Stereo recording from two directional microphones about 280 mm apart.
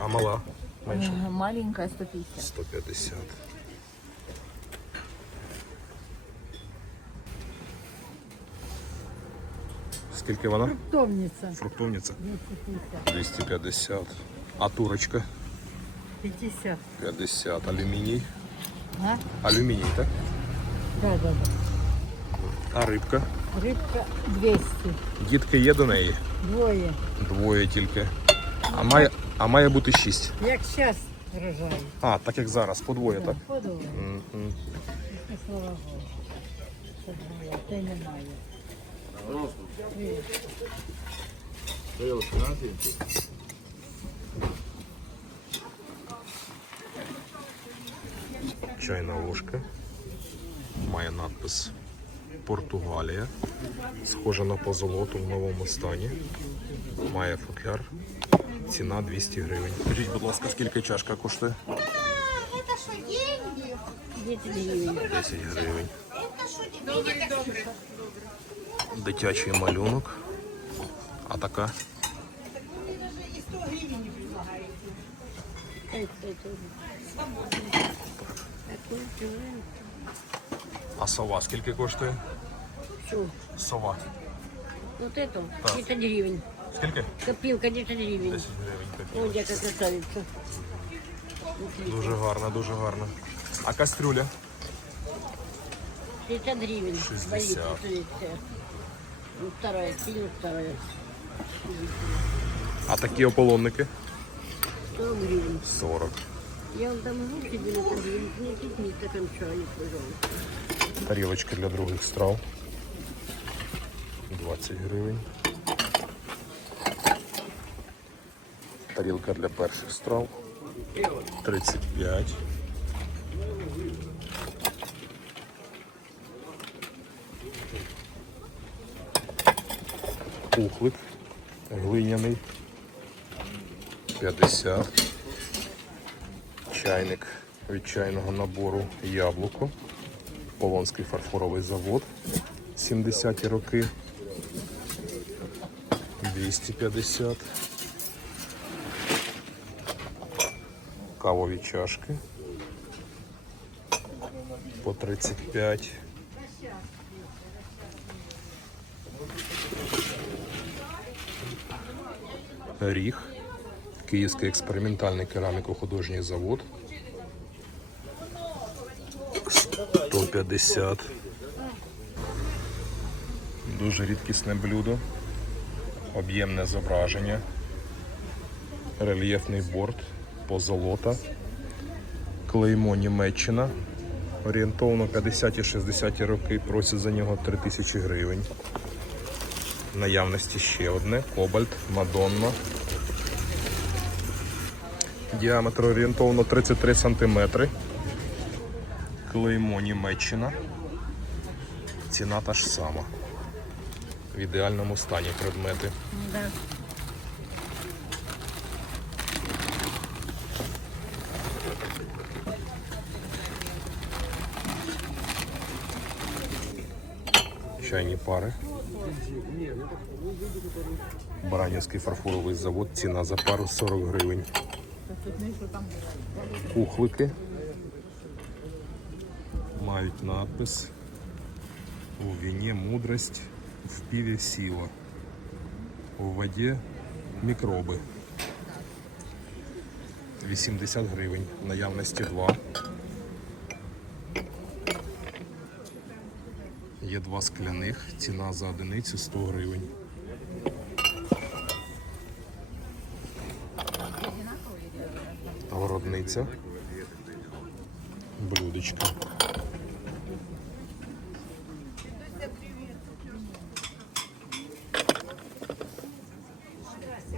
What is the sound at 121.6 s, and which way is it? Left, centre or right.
Speech, right.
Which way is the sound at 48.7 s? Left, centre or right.
Centre.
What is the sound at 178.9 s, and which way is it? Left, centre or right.
Speech, centre.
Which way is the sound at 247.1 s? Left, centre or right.
Centre.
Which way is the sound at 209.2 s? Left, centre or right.
Centre.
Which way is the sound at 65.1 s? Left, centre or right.
Centre.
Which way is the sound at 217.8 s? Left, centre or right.
Centre.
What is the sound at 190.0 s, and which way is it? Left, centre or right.
Speech, centre.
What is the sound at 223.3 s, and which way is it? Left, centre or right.
Speech, centre.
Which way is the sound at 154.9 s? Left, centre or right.
Centre.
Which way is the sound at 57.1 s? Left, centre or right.
Centre.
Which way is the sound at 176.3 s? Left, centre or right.
Centre.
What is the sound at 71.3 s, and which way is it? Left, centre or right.
Speech, centre.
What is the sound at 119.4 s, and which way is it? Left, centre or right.
Speech, centre.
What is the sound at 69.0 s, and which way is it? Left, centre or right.
Speech, centre.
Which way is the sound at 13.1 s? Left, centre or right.
Centre.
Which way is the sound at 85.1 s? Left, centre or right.
Right.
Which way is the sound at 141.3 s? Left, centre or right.
Centre.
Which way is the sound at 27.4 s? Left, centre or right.
Centre.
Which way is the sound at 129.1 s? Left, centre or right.
Centre.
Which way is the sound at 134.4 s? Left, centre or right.
Centre.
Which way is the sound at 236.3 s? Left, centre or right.
Centre.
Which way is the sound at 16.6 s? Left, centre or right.
Right.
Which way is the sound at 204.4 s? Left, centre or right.
Centre.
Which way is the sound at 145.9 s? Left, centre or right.
Centre.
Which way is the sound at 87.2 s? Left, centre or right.
Right.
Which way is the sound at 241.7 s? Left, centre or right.
Centre.